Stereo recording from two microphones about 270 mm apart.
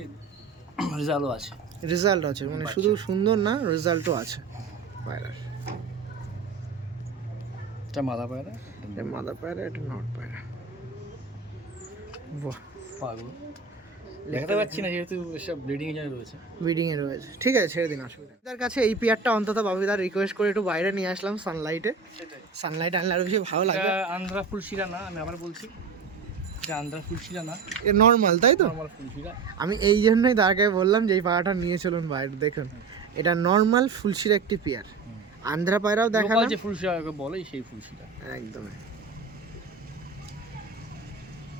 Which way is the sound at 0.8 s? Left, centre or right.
Centre.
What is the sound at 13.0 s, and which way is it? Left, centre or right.
Speech, centre.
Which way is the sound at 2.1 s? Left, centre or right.
Centre.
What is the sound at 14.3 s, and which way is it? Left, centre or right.
A man's voice, centre.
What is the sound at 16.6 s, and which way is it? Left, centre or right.
Speech, centre.